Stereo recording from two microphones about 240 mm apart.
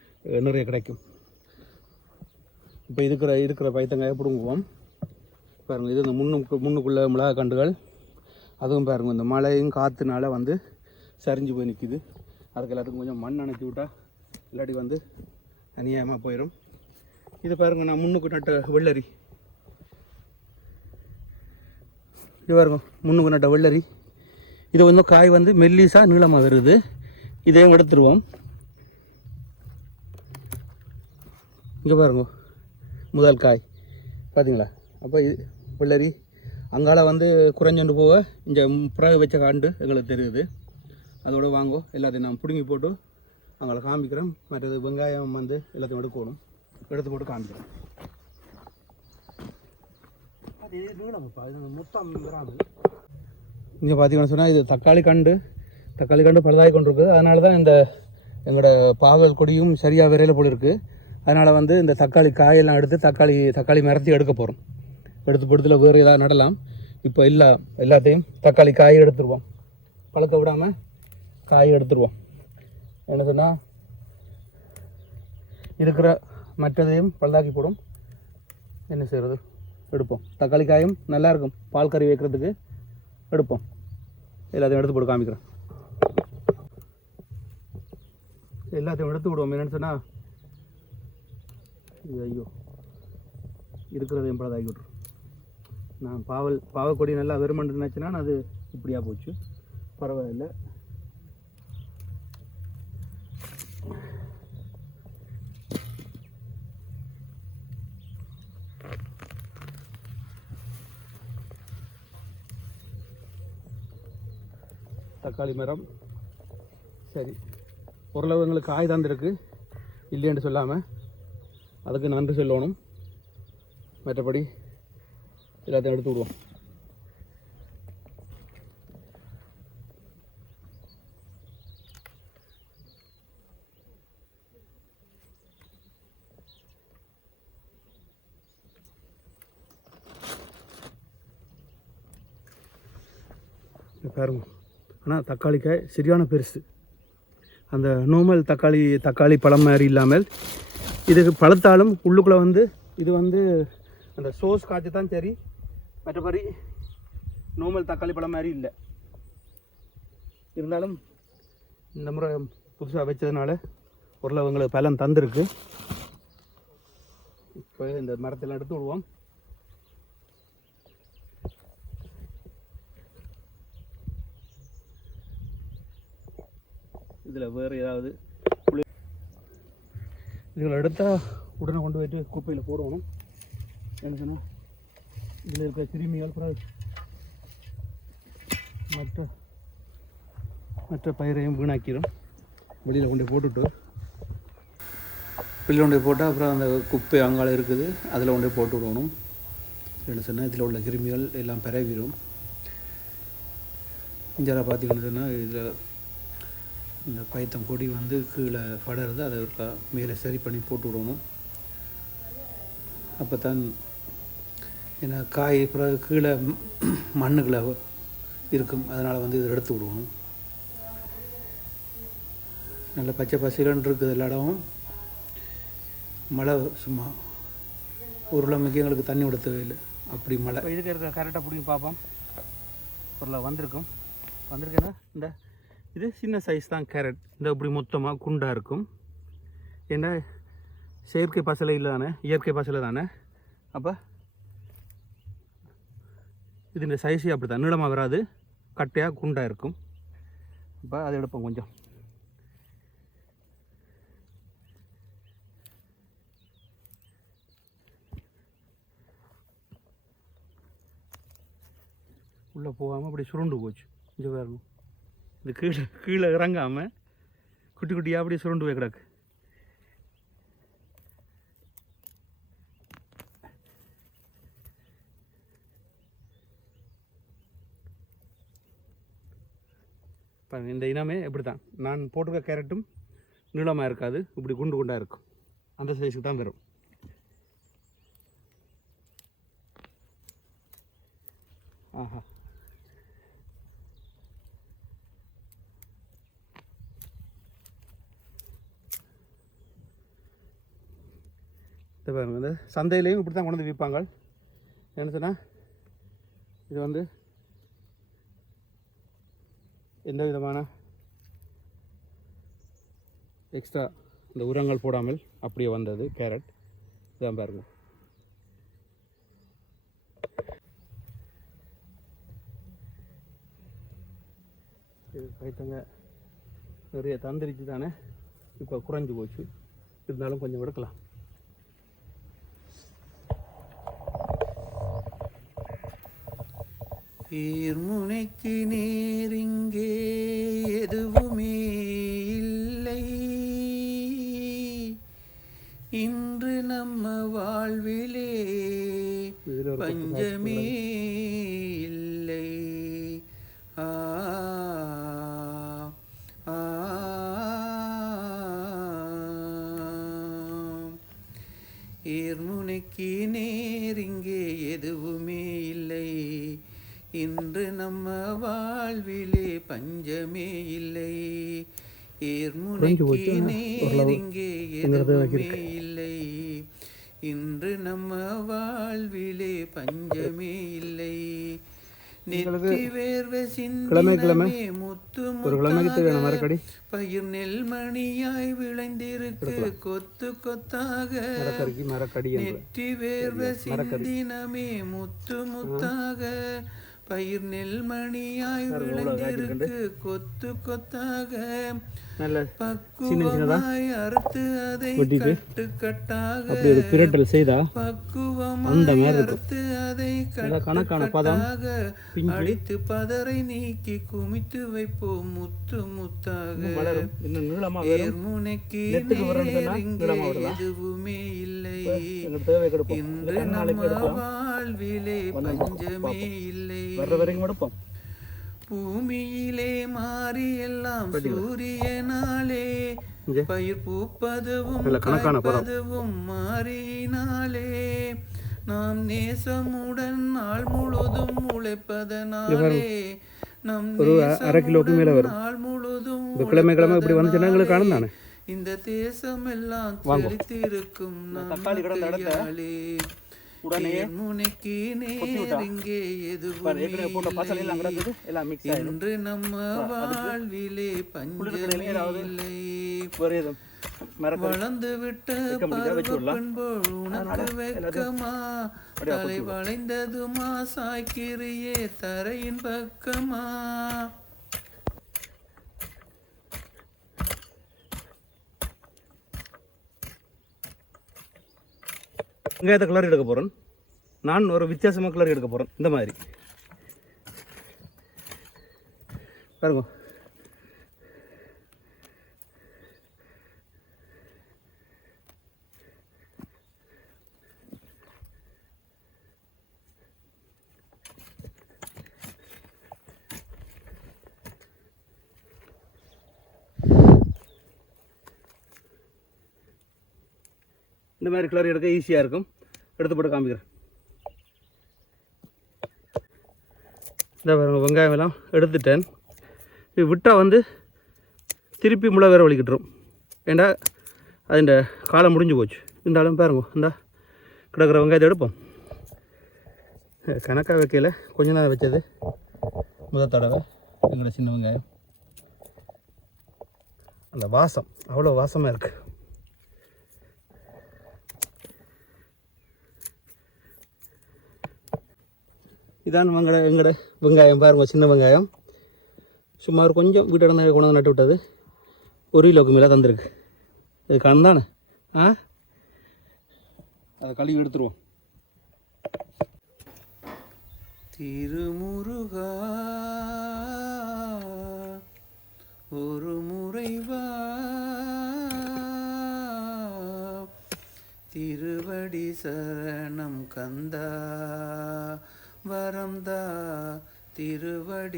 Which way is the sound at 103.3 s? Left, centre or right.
Centre.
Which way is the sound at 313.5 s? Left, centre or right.
Left.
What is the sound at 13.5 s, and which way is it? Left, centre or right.
Speech, centre.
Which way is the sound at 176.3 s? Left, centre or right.
Centre.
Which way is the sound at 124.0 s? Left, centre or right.
Right.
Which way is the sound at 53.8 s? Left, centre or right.
Centre.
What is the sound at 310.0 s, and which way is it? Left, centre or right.
Speech, centre.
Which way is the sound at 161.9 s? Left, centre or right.
Centre.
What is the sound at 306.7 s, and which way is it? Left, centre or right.
Speech, centre.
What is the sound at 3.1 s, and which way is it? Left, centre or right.
A man's voice, centre.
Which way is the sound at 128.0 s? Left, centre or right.
Centre.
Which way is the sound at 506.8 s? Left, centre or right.
Centre.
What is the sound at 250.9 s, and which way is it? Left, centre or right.
Speech, centre.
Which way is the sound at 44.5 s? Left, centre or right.
Centre.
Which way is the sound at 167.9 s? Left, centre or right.
Centre.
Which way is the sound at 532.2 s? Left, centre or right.
Centre.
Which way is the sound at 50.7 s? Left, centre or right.
Left.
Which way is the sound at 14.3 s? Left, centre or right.
Centre.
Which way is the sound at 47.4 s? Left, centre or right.
Centre.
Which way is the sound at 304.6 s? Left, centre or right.
Centre.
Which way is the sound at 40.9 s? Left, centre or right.
Left.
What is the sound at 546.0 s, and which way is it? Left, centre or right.
A man's voice, centre.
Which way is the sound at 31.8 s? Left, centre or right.
Centre.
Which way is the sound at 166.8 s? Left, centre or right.
Right.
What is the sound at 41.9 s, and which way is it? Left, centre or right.
A man's voice, left.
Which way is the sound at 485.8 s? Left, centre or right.
Centre.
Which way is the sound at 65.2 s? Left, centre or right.
Centre.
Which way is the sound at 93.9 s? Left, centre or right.
Centre.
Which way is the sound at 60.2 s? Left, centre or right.
Centre.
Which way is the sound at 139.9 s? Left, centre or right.
Right.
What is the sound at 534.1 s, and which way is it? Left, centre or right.
Speech, left.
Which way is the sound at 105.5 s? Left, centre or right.
Right.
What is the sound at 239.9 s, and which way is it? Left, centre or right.
Speech, centre.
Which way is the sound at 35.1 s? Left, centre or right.
Centre.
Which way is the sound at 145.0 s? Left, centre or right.
Centre.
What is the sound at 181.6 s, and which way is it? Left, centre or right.
Speech, right.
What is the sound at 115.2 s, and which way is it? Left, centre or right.
Bird, centre.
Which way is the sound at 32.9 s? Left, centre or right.
Centre.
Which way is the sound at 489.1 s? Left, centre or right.
Centre.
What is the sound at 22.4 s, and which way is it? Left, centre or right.
Speech, centre.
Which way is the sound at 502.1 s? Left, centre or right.
Centre.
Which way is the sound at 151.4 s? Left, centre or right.
Centre.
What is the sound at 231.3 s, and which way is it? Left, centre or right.
Speech, centre.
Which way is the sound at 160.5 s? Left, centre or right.
Centre.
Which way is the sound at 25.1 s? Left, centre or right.
Left.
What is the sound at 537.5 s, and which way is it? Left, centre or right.
Speech, centre.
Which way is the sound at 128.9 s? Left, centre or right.
Centre.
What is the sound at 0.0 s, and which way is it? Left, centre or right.
Speech, right.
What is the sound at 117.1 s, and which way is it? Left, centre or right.
A man's voice, right.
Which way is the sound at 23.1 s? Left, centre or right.
Centre.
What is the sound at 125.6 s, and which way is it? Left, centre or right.
A man's voice, right.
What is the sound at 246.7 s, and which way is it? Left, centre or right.
Speech, centre.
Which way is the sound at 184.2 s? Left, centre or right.
Right.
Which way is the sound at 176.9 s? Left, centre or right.
Centre.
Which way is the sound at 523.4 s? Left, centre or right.
Centre.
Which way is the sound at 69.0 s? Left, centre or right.
Left.